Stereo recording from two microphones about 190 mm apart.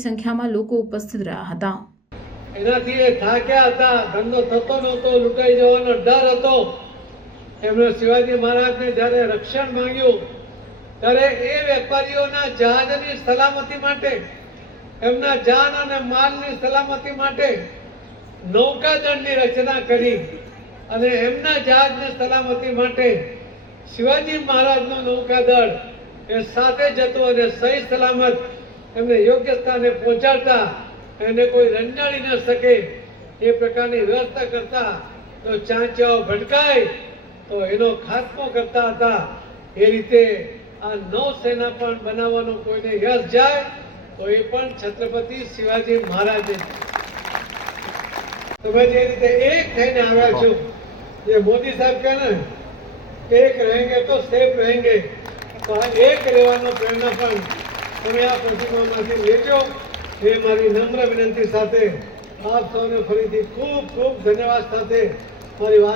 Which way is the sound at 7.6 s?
50° right (ahead or behind).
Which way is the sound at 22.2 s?
50° right (ahead or behind).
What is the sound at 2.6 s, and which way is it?
A man's voice, 50° right (ahead or behind).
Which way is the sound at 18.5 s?
50° right (ahead or behind).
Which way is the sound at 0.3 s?
Centre (ahead or behind).